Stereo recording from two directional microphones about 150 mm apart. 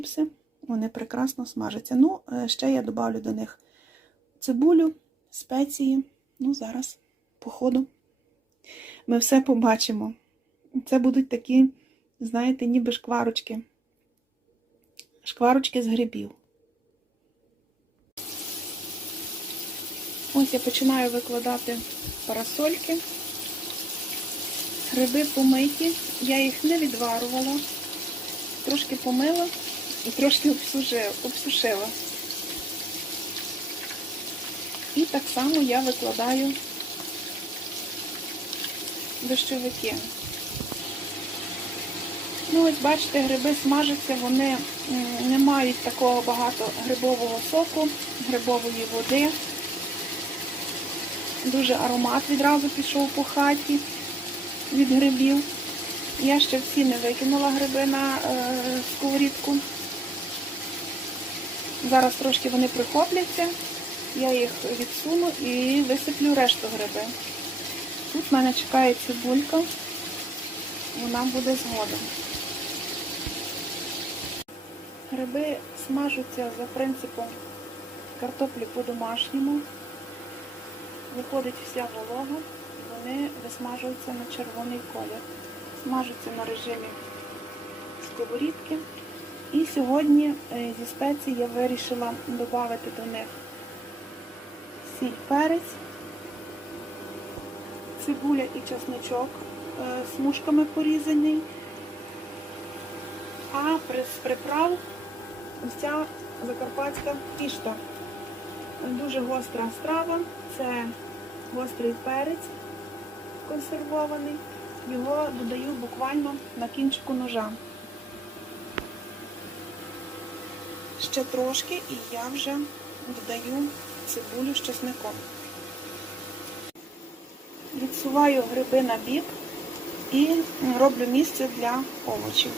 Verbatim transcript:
Вони прекрасно смажаться. Ну, ще я добавлю до них цибулю, спеції. Ну, зараз, по ходу, ми все побачимо. Це будуть такі, знаєте, ніби шкварочки. Шкварочки з грибів. Ось я починаю викладати парасольки. Гриби помиті. Я їх не відварувала. Трошки помила і трошки обсушила. І так само я викладаю дощовики. Ну ось бачите, гриби смажаться, вони не мають такого багато грибового соку, грибової води. Дуже аромат відразу пішов по хаті від грибів. Я ще всі не викинула гриби на е, сковорідку. Зараз трошки вони прихопляться, я їх відсуну і висиплю решту гриби. Тут в мене чекає цибулька, вона буде згодом. Гриби смажуться за принципом картоплі по-домашньому. Виходить вся волога, вони висмажуються на червоний колір. Смажуться на режимі сковорідки. І сьогодні зі спецій я вирішила додати до них сіль, перець, цибуля і чесночок смужками порізаний. А з приправ ось ця закарпатська кішта. Дуже гостра страва. Це гострий перець консервований. Його додаю буквально на кінчику ножа. Ще трошки і я вже додаю цибулю з чесником. Відсуваю гриби на бік і роблю місце для овочів.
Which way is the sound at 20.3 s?
15° left (ahead or behind).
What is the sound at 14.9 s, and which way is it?
Speech, 10° right (ahead or behind).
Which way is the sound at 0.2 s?
10° right (ahead or behind).